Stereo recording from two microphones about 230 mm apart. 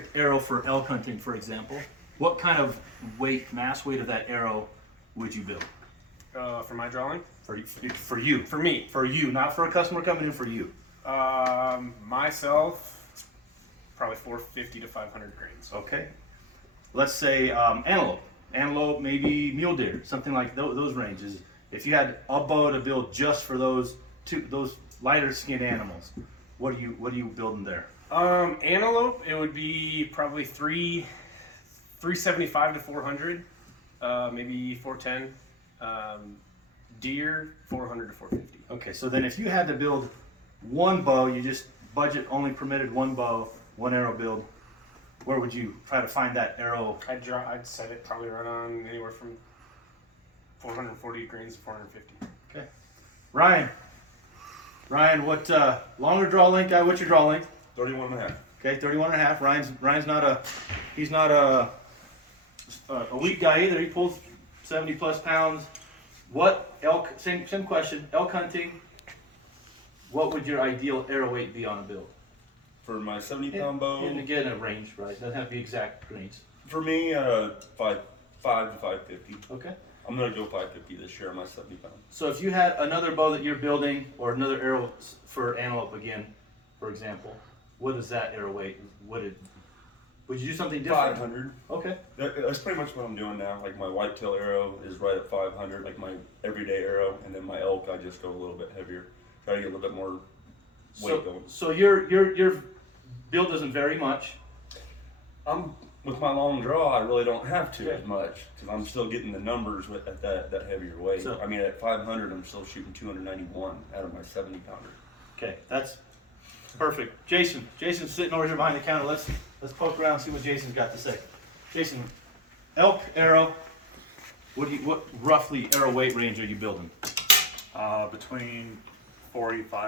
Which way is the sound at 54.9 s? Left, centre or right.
Right.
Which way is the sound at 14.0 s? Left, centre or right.
Centre.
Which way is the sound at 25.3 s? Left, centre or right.
Centre.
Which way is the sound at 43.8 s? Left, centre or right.
Centre.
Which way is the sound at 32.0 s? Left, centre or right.
Centre.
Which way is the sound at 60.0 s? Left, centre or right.
Right.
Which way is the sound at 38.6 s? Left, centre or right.
Centre.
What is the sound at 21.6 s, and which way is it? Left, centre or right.
Speech, centre.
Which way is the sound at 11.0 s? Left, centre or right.
Centre.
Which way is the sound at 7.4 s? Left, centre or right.
Centre.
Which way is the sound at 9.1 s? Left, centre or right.
Centre.